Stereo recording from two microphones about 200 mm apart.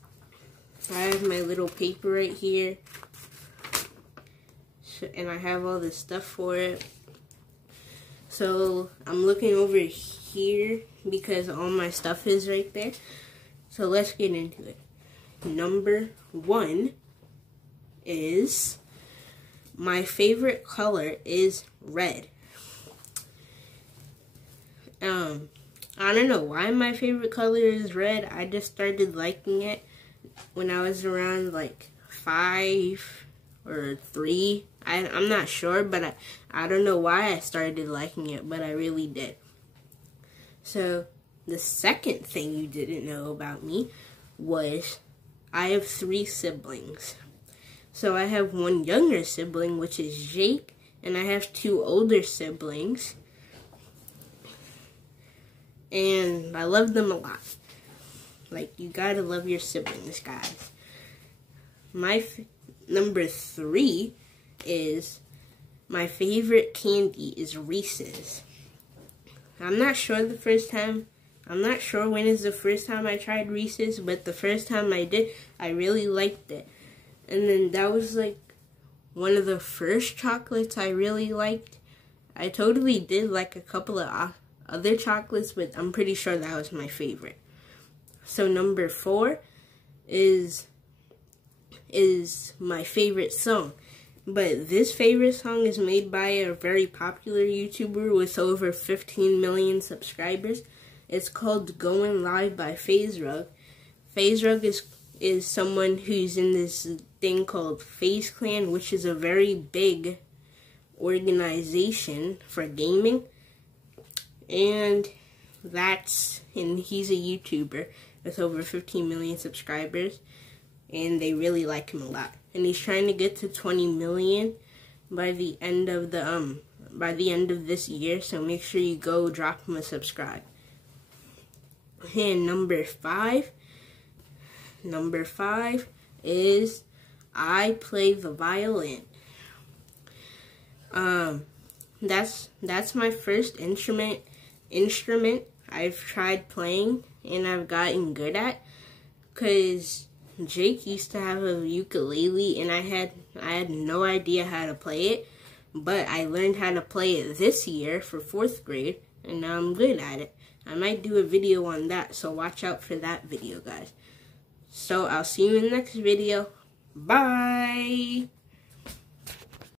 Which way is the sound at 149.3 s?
5° left (ahead or behind).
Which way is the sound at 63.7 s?
Centre (ahead or behind).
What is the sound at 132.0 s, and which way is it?
Speech, 10° left (ahead or behind).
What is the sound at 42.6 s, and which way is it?
Speech, 5° right (ahead or behind).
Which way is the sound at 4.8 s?
5° right (ahead or behind).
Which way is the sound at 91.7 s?
5° left (ahead or behind).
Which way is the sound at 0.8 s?
10° left (ahead or behind).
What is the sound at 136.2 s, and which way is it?
Speech, 15° left (ahead or behind).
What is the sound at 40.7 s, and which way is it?
Speech, 15° left (ahead or behind).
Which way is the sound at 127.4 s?
5° left (ahead or behind).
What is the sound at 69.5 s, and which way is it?
Speech, 5° left (ahead or behind).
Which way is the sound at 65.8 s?
10° left (ahead or behind).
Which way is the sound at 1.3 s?
10° left (ahead or behind).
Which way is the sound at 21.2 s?
5° left (ahead or behind).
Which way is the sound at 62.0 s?
10° left (ahead or behind).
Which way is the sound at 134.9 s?
Centre (ahead or behind).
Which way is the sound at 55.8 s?
5° left (ahead or behind).